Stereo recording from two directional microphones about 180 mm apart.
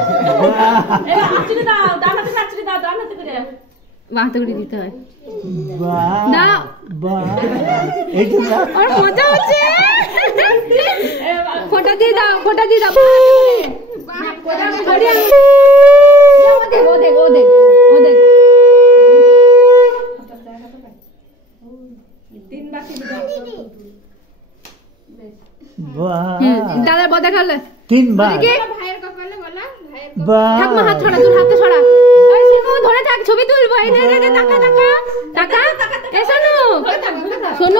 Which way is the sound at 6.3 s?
85° left.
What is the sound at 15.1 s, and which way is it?
Shofar, 5° right (ahead or behind).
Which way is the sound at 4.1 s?
85° left.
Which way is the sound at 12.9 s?
Centre (ahead or behind).